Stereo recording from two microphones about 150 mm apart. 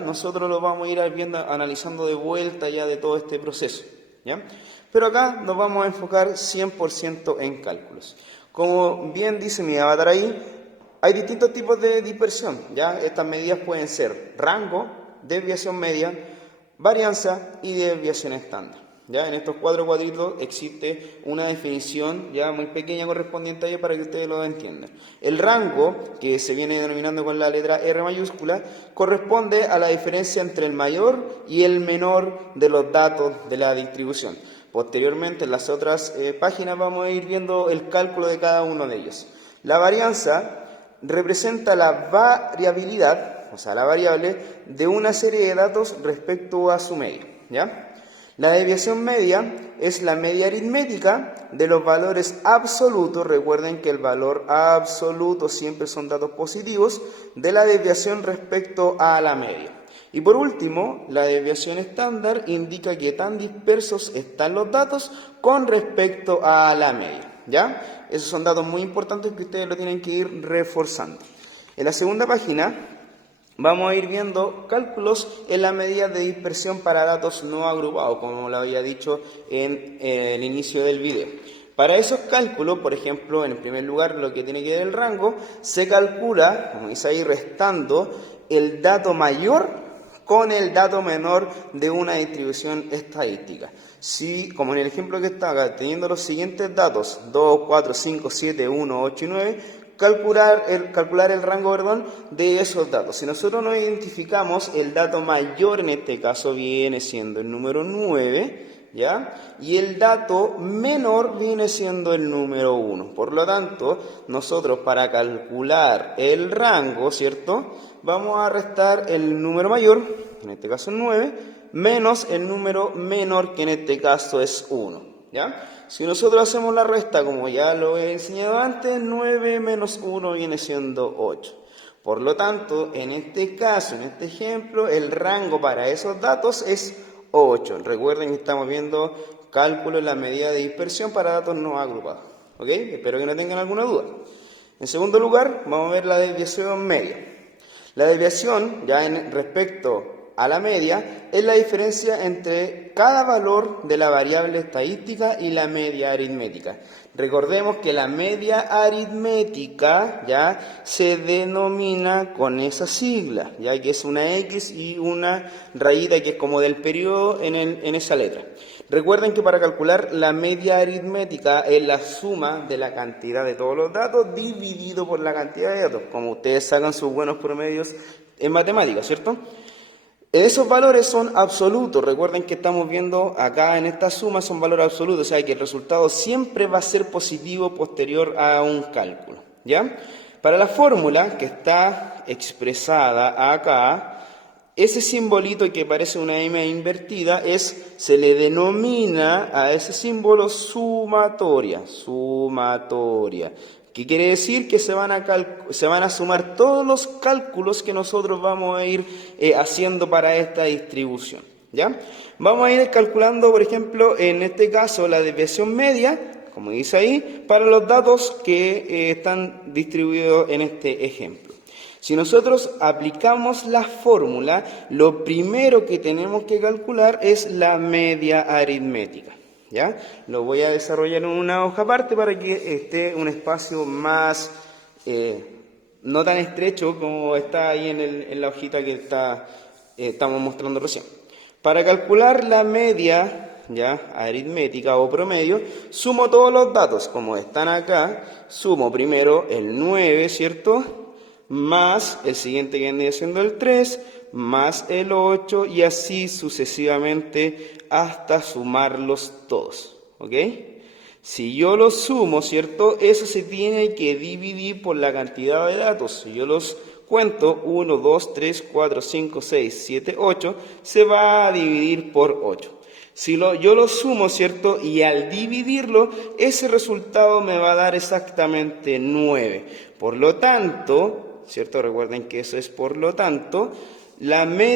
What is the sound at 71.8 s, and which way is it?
A man's voice, 20° right (ahead or behind).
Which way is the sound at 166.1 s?
25° right (ahead or behind).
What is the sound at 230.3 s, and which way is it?
A man's voice, 35° right (ahead or behind).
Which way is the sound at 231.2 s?
Centre (ahead or behind).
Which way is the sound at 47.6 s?
30° right (ahead or behind).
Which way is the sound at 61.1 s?
35° right (ahead or behind).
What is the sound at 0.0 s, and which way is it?
A man's voice, 30° right (ahead or behind).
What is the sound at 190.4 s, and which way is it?
Speech, 35° right (ahead or behind).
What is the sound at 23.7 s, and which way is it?
A man's voice, 30° right (ahead or behind).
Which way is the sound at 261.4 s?
45° right (ahead or behind).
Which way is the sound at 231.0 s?
10° right (ahead or behind).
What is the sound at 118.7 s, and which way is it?
A man's voice, 30° right (ahead or behind).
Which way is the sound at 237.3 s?
45° right (ahead or behind).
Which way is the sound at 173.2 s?
15° right (ahead or behind).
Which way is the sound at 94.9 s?
25° right (ahead or behind).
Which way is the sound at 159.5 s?
40° right (ahead or behind).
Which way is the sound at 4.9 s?
30° right (ahead or behind).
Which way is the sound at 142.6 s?
30° right (ahead or behind).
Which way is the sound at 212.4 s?
40° right (ahead or behind).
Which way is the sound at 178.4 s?
40° right (ahead or behind).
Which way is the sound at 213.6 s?
50° right (ahead or behind).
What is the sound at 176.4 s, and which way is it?
A man's voice, 30° right (ahead or behind).